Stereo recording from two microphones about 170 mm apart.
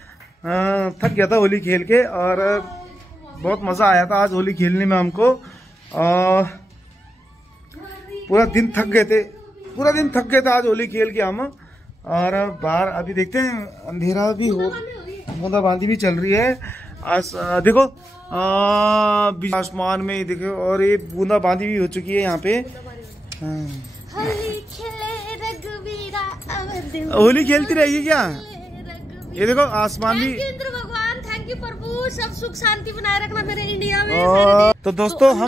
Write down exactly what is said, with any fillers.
थक गया था होली खेल के और बहुत मज़ा आया था आज होली खेलने में हमको। आ, पूरा दिन थक गए थे पूरा दिन थक गए थे आज होली खेल के हम। और बाहर अभी देखते हैं अंधेरा भी हो, बूंदाबांदी भी चल रही है। आज देखो आसमान में देखो और ये बूंदाबांदी भी हो चुकी है यहाँ पे। होली खेलती रहेगी क्या? ये देखो आसमान भी। भगवान थैंक यू प्रभु, सब सुख शांति बनाए रखना मेरे इंडिया में। तो दोस्तों हम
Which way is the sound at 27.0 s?
15° left (ahead or behind).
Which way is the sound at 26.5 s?
20° left (ahead or behind).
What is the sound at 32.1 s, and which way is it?
Speech, 40° left (ahead or behind).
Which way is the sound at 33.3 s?
20° left (ahead or behind).